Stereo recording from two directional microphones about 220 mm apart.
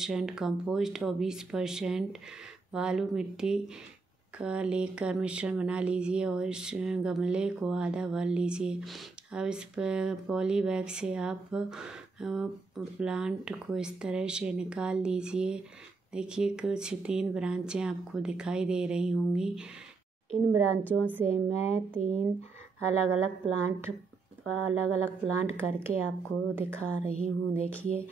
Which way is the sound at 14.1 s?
5° right (ahead or behind).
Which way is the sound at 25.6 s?
10° right (ahead or behind).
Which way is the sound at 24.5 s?
90° right.